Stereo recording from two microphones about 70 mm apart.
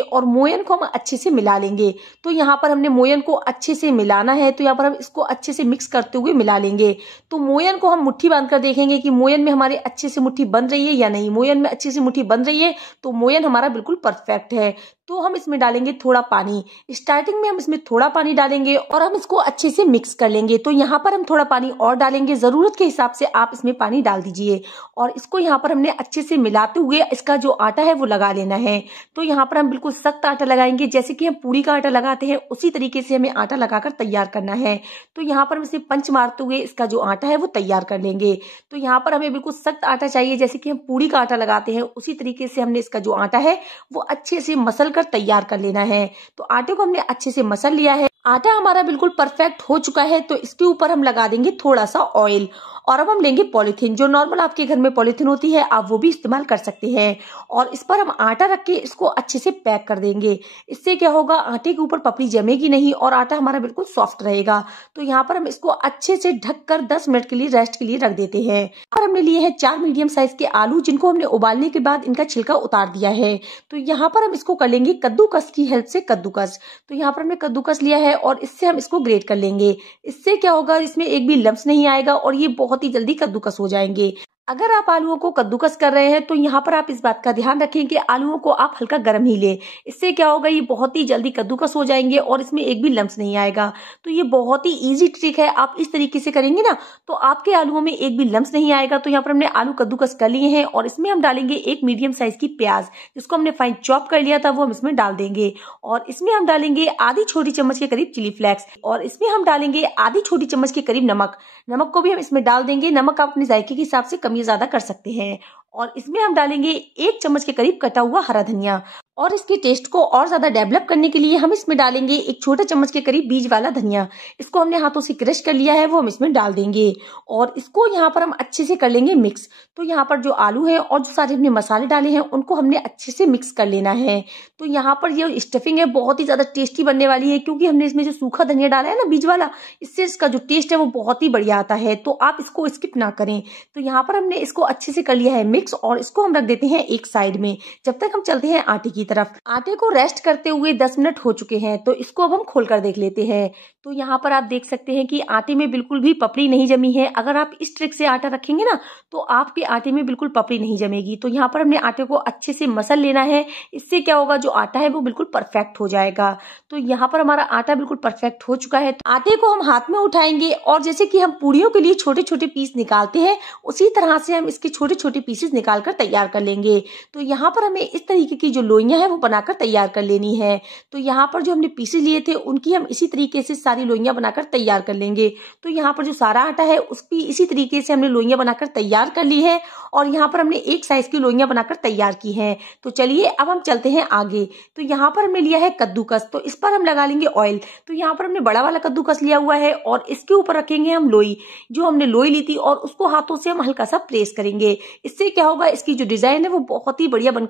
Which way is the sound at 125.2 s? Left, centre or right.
Right.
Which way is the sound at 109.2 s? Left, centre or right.
Right.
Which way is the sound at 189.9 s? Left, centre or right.
Right.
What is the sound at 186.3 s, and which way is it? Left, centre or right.
A woman's voice, right.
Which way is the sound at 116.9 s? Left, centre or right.
Right.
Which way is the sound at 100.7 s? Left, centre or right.
Right.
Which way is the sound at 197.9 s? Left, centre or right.
Right.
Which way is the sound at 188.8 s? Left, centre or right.
Right.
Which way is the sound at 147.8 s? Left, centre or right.
Right.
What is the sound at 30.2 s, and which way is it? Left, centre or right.
A woman's voice, right.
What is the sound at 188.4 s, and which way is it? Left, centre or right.
A woman's voice, right.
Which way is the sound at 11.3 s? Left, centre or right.
Right.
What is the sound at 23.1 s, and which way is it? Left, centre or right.
Speech, right.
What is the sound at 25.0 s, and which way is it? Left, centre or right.
A woman's voice, right.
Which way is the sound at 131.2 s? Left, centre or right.
Right.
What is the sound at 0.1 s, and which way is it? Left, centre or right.
A woman's voice, right.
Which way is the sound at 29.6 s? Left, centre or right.
Right.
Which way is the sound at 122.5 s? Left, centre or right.
Right.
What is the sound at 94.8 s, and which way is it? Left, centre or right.
A woman's voice, right.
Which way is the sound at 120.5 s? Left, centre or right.
Right.